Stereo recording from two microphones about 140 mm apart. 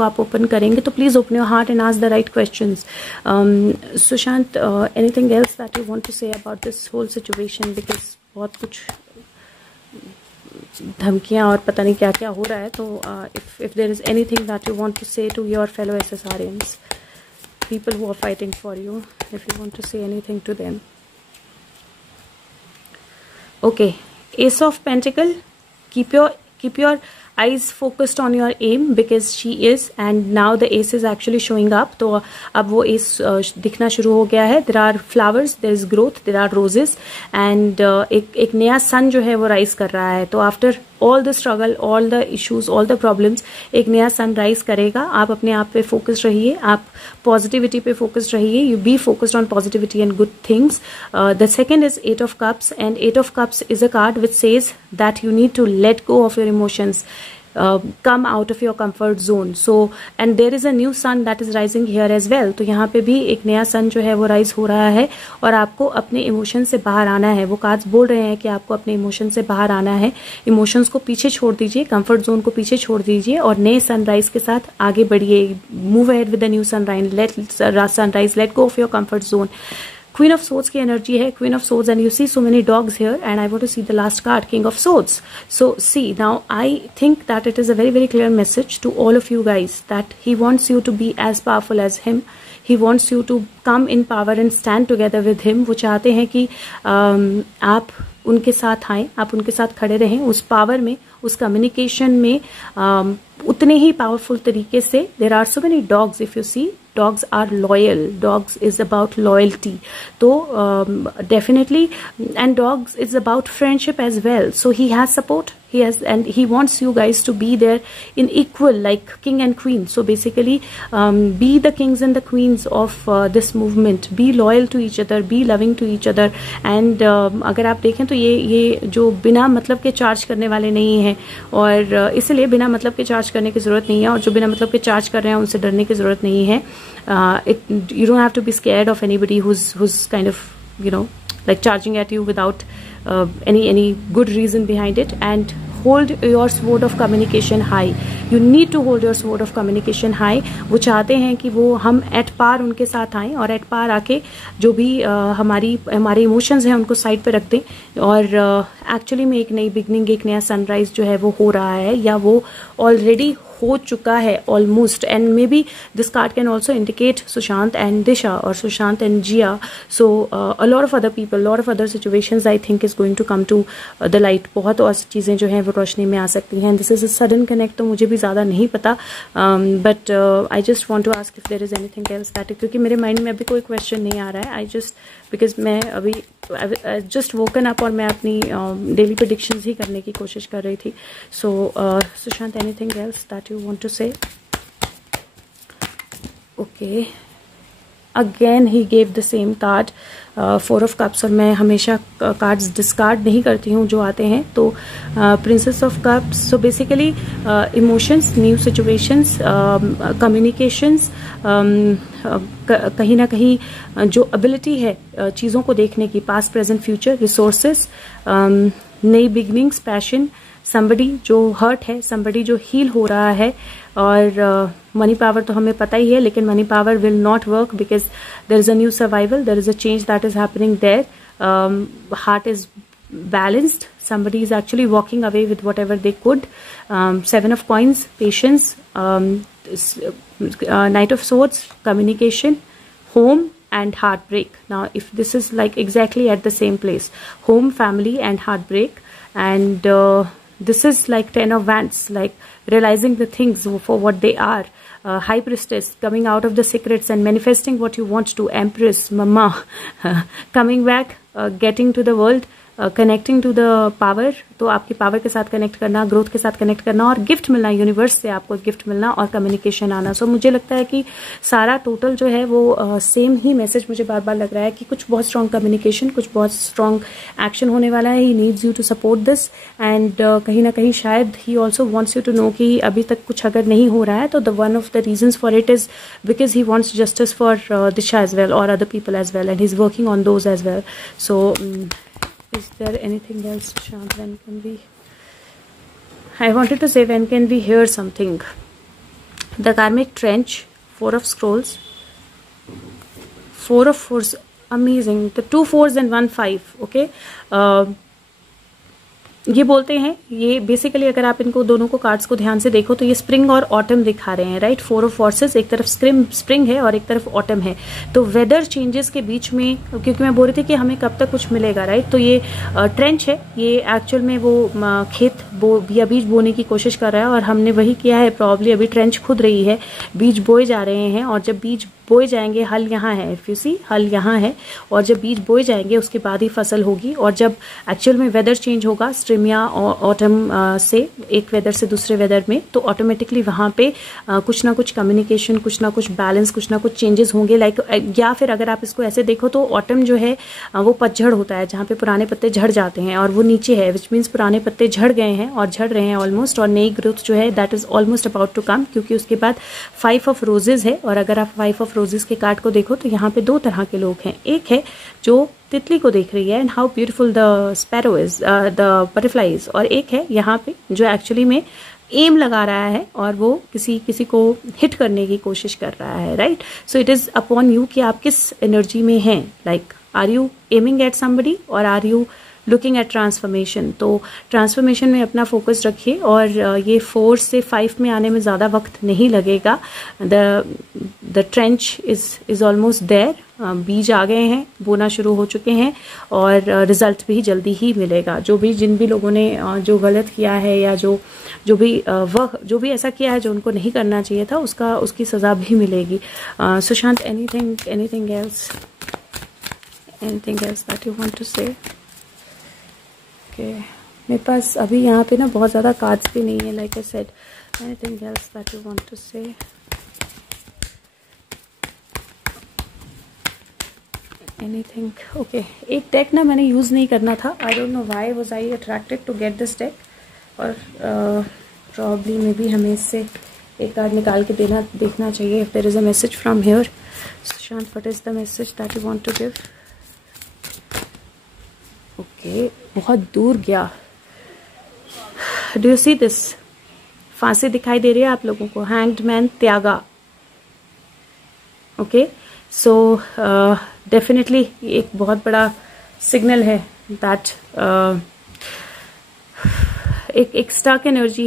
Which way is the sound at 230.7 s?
5° left (ahead or behind).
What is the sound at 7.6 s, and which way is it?
Speech, 20° left (ahead or behind).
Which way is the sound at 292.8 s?
10° left (ahead or behind).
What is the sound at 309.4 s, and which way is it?
Speech, 5° left (ahead or behind).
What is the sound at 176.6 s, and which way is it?
Speech, 25° left (ahead or behind).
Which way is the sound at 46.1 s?
5° left (ahead or behind).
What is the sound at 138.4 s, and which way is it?
A woman's voice, 5° left (ahead or behind).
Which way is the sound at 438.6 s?
10° left (ahead or behind).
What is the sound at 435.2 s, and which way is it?
Speech, 10° left (ahead or behind).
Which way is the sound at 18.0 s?
5° left (ahead or behind).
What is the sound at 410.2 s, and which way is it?
A woman's voice, 5° left (ahead or behind).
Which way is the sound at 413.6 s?
5° left (ahead or behind).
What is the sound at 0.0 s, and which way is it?
Speech, centre (ahead or behind).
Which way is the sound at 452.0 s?
10° left (ahead or behind).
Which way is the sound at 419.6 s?
10° left (ahead or behind).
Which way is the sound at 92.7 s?
5° left (ahead or behind).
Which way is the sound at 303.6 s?
Centre (ahead or behind).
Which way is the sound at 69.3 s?
5° left (ahead or behind).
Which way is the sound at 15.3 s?
5° left (ahead or behind).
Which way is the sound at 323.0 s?
10° left (ahead or behind).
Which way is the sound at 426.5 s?
75° left (ahead or behind).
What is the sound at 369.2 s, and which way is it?
Speech, centre (ahead or behind).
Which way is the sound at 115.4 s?
10° left (ahead or behind).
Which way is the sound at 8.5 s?
5° left (ahead or behind).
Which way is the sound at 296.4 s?
10° right (ahead or behind).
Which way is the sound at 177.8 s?
5° left (ahead or behind).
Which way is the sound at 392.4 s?
5° left (ahead or behind).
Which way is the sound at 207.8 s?
5° left (ahead or behind).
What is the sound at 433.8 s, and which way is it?
A woman's voice, 30° left (ahead or behind).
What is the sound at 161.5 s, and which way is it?
Speech, 5° left (ahead or behind).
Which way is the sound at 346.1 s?
5° left (ahead or behind).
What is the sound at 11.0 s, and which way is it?
Speech, 5° left (ahead or behind).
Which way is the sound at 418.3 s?
10° left (ahead or behind).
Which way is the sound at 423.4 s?
15° left (ahead or behind).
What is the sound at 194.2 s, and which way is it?
Chopping, 20° left (ahead or behind).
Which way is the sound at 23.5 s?
5° left (ahead or behind).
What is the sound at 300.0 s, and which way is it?
Speech, centre (ahead or behind).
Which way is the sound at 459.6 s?
10° left (ahead or behind).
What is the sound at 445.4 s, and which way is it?
Speech, 5° left (ahead or behind).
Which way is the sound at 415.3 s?
25° left (ahead or behind).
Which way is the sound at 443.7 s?
35° left (ahead or behind).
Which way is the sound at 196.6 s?
15° left (ahead or behind).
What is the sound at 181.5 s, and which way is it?
Speech, 15° left (ahead or behind).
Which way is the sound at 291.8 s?
25° left (ahead or behind).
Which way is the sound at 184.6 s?
10° left (ahead or behind).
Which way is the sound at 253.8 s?
10° left (ahead or behind).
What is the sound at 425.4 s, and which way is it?
Speech, 10° left (ahead or behind).